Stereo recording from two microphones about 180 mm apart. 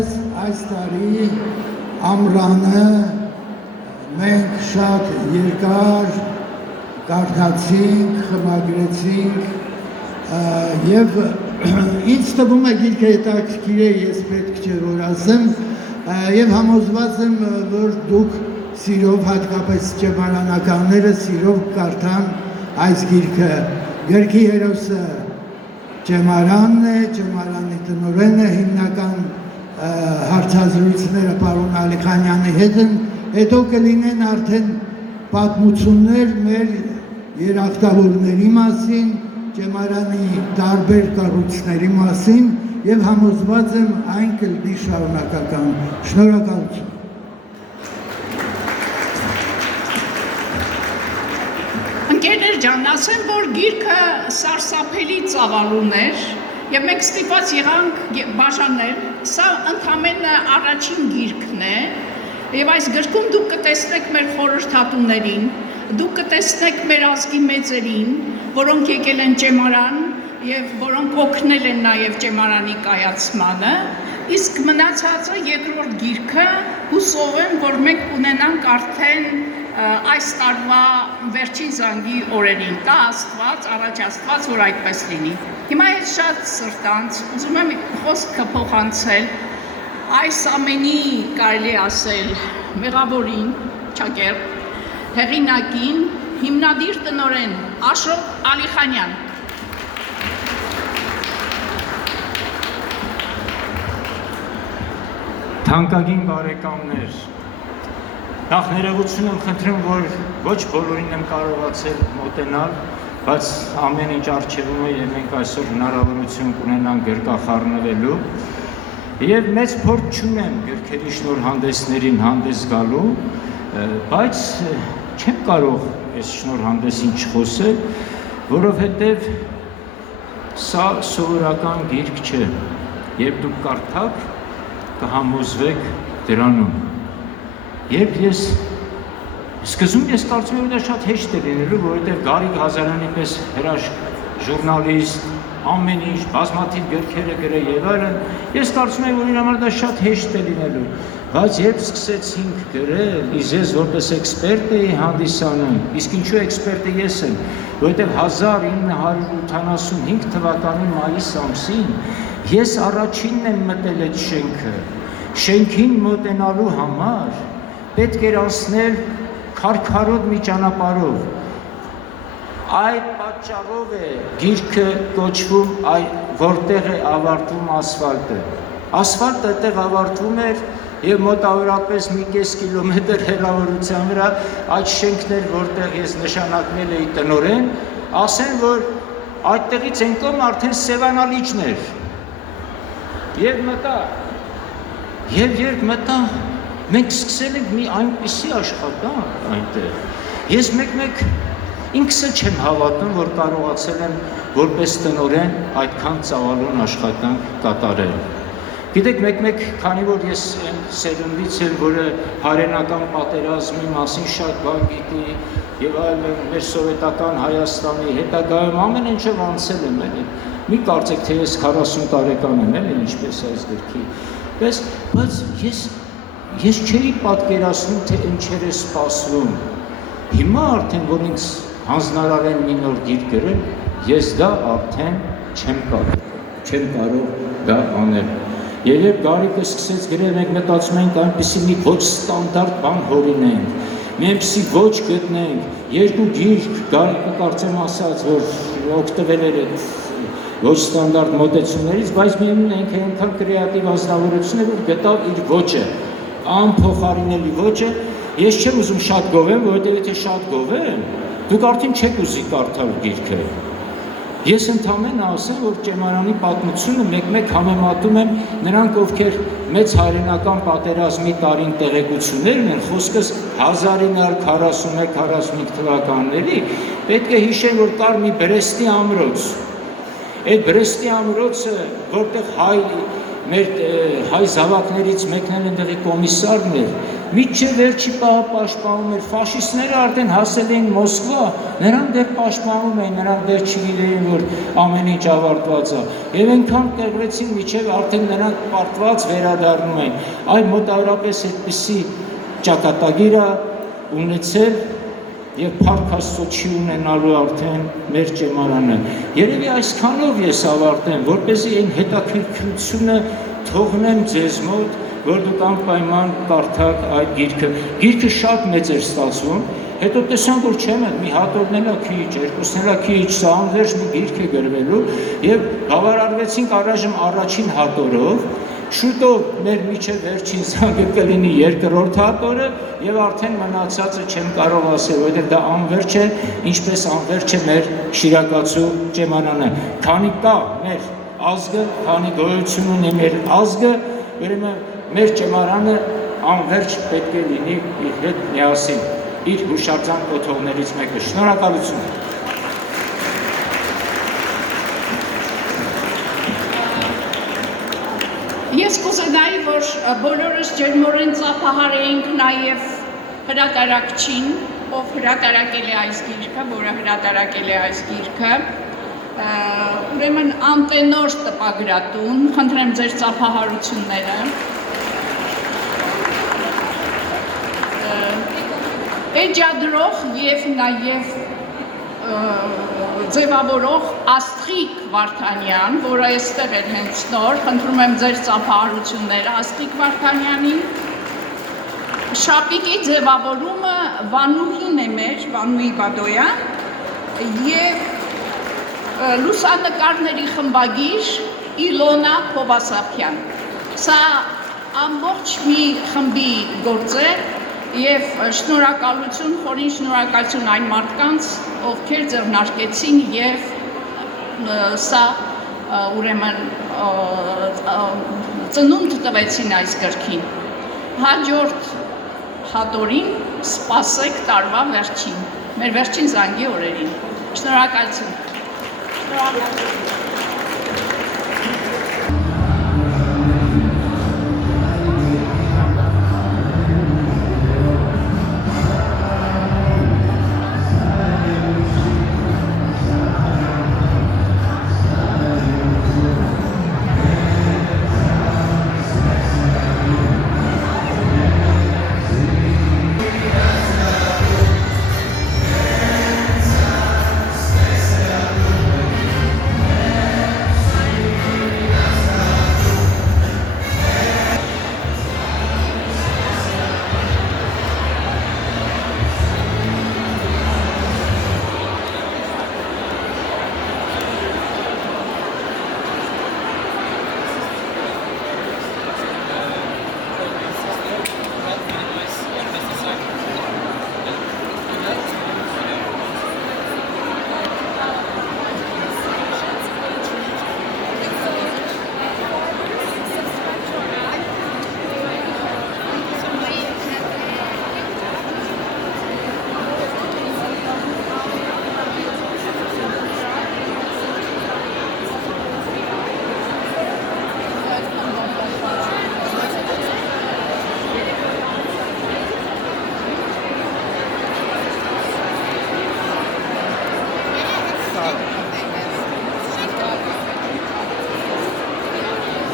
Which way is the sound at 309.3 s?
35° right (ahead or behind).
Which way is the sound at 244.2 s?
35° right (ahead or behind).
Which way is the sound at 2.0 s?
40° right (ahead or behind).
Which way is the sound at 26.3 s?
40° right (ahead or behind).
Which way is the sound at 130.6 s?
30° right (ahead or behind).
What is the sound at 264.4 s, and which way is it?
A man's voice, 35° right (ahead or behind).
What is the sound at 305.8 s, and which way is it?
A man's voice, 35° right (ahead or behind).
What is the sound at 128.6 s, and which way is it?
Speech, 30° right (ahead or behind).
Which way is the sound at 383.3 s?
30° right (ahead or behind).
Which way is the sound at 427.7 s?
35° right (ahead or behind).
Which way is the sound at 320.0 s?
35° right (ahead or behind).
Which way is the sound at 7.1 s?
35° right (ahead or behind).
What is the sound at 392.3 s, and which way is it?
A woman's voice, 30° right (ahead or behind).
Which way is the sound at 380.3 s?
30° right (ahead or behind).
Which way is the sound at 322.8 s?
35° right (ahead or behind).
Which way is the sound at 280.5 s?
35° right (ahead or behind).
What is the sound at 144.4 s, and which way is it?
A man's voice, 30° right (ahead or behind).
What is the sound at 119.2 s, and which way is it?
Speech, 30° right (ahead or behind).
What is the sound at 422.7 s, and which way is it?
A woman's voice, 30° right (ahead or behind).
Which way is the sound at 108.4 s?
30° right (ahead or behind).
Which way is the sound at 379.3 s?
30° right (ahead or behind).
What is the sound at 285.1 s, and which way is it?
A man's voice, 30° right (ahead or behind).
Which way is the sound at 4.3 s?
40° right (ahead or behind).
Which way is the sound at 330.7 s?
35° right (ahead or behind).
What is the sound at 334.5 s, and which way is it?
A man's voice, 35° right (ahead or behind).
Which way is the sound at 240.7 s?
35° right (ahead or behind).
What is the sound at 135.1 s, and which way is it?
A man's voice, 25° right (ahead or behind).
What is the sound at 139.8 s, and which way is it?
Speech, 30° right (ahead or behind).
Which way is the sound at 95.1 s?
30° right (ahead or behind).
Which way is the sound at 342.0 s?
35° right (ahead or behind).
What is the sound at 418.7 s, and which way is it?
A woman's voice, 35° right (ahead or behind).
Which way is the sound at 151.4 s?
30° right (ahead or behind).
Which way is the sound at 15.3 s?
40° right (ahead or behind).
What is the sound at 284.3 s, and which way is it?
A man's voice, 35° right (ahead or behind).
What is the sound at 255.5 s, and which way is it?
A man's voice, 35° right (ahead or behind).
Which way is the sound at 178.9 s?
25° right (ahead or behind).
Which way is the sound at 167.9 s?
25° right (ahead or behind).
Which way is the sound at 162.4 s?
30° right (ahead or behind).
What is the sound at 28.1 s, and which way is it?
A man's voice, 40° right (ahead or behind).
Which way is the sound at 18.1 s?
15° right (ahead or behind).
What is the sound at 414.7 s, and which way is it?
A woman's voice, 30° right (ahead or behind).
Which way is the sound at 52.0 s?
40° right (ahead or behind).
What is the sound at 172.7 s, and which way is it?
A man's voice, 25° right (ahead or behind).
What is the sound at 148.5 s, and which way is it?
A man's voice, 25° right (ahead or behind).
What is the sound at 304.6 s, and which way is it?
A man's voice, 35° right (ahead or behind).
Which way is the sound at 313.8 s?
35° right (ahead or behind).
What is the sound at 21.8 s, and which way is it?
A woman's voice, 40° right (ahead or behind).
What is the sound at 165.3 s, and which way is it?
A man's voice, 30° right (ahead or behind).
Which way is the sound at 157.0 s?
30° right (ahead or behind).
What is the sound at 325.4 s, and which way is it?
A man's voice, 35° right (ahead or behind).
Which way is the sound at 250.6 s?
35° right (ahead or behind).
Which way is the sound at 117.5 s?
30° right (ahead or behind).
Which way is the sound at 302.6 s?
35° right (ahead or behind).